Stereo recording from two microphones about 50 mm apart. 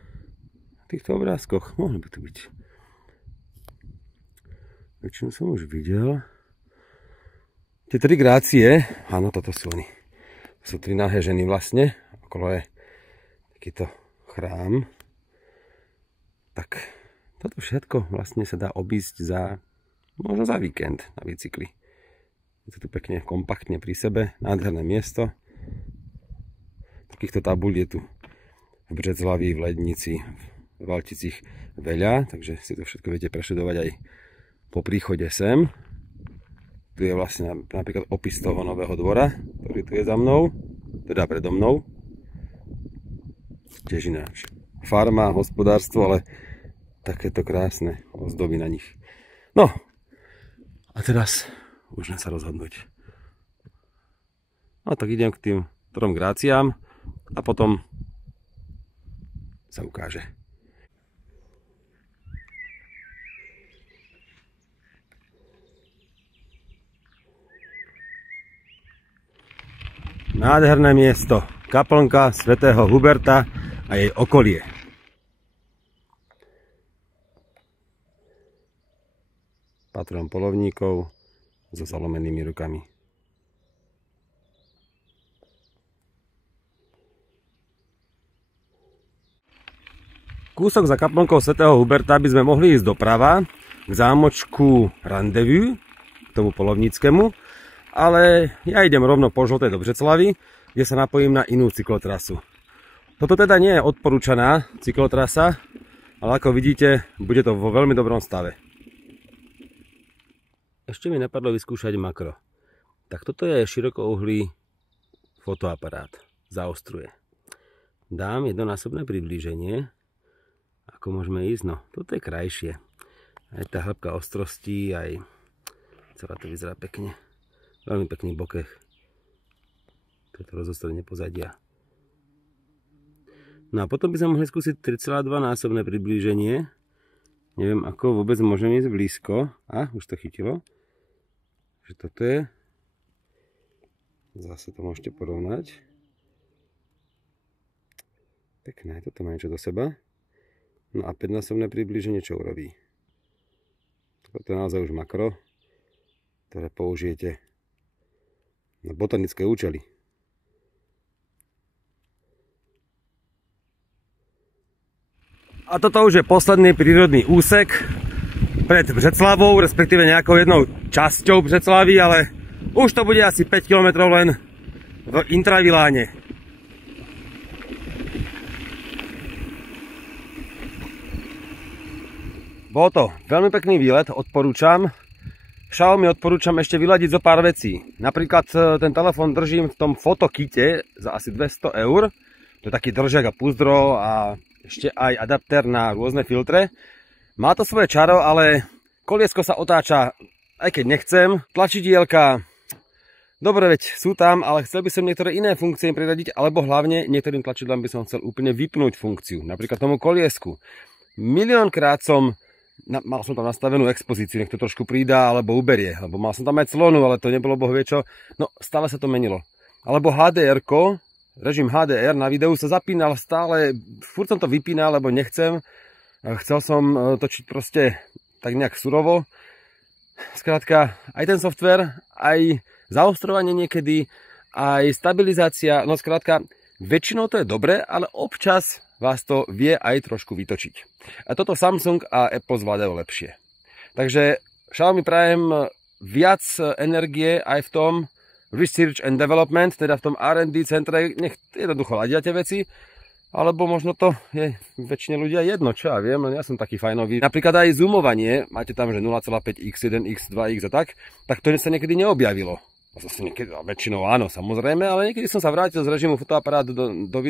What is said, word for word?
Na týchto obrázkoch mohli by to byť. Väčšinu som už videl. Tie tri grácie, áno, toto sú oni. Sú tri nahé ženy vlastne. Okolo je takýto chrám. Tak toto všetko vlastne sa dá obísť za, možno za víkend na bicykli. Je to tu pekne kompaktne pri sebe, nádherné miesto. Takýchto tabuľ je tu v Břeclavi, v Lednici, v Valticích veľa, takže si to všetko viete preštudovať aj po príchode sem. Tu je vlastne napríklad opis toho nového dvora, ktorý tu je za mnou, teda predo mnou. Tiež ináč. Farma, hospodárstvo, ale takéto krásne ozdoby na nich. No, a teraz už len sa rozhodnúť. No tak idem k tým trom gráciám a potom sa ukáže. Nádherné miesto, kaplnka svätého Huberta a jej okolie. Patron poľovníkov so zalomenými rukami. Kúsok za kaplnkou svätého Huberta by sme mohli ísť doprava k zámočku Rendezvous, k tomu poľovníckému, ale ja idem rovno po Žltej do Břeclavy, kde sa napojím na inú cyklotrasu. Toto teda nie je odporúčaná cyklotrasa, ale ako vidíte, bude to vo veľmi dobrom stave. Ešte mi napadlo vyskúšať makro. Tak toto je širokouhlý fotoaparát. Zaostruje. Dám jednonásobné priblíženie. Ako môžeme ísť? No, toto je krajšie. Aj tá hĺbka ostrostí, aj celá to vyzerá pekne. Veľmi pekný bokeh. Toto rozostrenie pozadia. No a potom by sme mohli skúsiť tri celé dva násobné priblíženie. Neviem, ako vôbec môžeme ísť blízko. A, už to chytilo. Že toto je. Zase to môžete porovnať. Pekné, toto má niečo do seba. No a päťnásobné priblíženie čo urobí? Toto je naozaj už makro, ktoré použijete na botanické účely. A toto už je posledný prírodný úsek pred Břeclavou, respektíve nejakou jednou časťou Břeclavy, ale už to bude asi päť kilometrov len v intraviláne. Bol to veľmi pekný výlet, odporúčam. Xiaomi odporúčam ešte vyladiť zo pár vecí. Napríklad ten telefón držím v tom fotokite za asi dvesto eur. To je taký držiak a púzdro a ešte aj adaptér na rôzne filtre. Má to svoje čaro, ale koliesko sa otáča, aj keď nechcem. Tlačidielka, dobre, veď sú tam, ale chcel by som niektoré iné funkcie im priradiť, alebo hlavne niektorým tlačidlám by som chcel úplne vypnúť funkciu. Napríklad tomu koliesku. Miliónkrát som mal som tam nastavenú expozíciu, nech to trošku pridá alebo uberie, lebo mal som tam aj clonu, ale to nebolo bohvie čo. No stále sa to menilo. Alebo há dé er-ko, režim há dé er na videu sa zapínal stále, furt som to vypínal, lebo nechcem. Chcel som točiť proste tak nejak surovo. Skrátka, aj ten software, aj zaostrovanie niekedy, aj stabilizácia, no skrátka, väčšinou to je dobré, ale občas vás to vie aj trošku vytočiť. A toto Samsung a Apple zvládajú lepšie. Takže Xiaomi prajem viac energie aj v tom Research and Development, teda v tom er and dé centre, nech jednoducho ladia tie veci, alebo možno to je väčšine ľudia jedno, čo ja viem, ja som taký fajnový. Napríklad aj zoomovanie, máte tam, že nula celá päť x, jeden x, dva x a tak, tak to sa niekedy neobjavilo. Zase niekedy, väčšinou áno, samozrejme, ale niekedy som sa vrátil z režimu fotoaparát do, do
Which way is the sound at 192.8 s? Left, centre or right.
Left.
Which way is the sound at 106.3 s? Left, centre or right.
Left.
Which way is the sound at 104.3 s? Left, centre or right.
Left.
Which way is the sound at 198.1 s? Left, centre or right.
Left.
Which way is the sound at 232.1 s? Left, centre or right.
Left.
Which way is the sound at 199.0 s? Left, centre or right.
Left.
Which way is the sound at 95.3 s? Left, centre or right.
Left.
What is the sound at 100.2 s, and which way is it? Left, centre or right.
Speech, left.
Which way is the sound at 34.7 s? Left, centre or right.
Centre.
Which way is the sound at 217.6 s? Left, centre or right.
Left.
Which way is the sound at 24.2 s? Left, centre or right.
Centre.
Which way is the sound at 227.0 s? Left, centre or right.
Left.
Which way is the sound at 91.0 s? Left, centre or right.
Left.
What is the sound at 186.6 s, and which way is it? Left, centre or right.
Speech, left.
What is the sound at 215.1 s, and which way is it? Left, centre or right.
Speech, left.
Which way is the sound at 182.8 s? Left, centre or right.
Left.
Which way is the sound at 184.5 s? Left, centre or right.
Left.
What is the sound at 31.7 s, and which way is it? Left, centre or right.
Speech, centre.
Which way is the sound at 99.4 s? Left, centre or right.
Left.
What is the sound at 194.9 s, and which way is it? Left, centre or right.
Speech, left.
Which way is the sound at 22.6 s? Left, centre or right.
Left.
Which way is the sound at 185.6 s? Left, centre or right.
Left.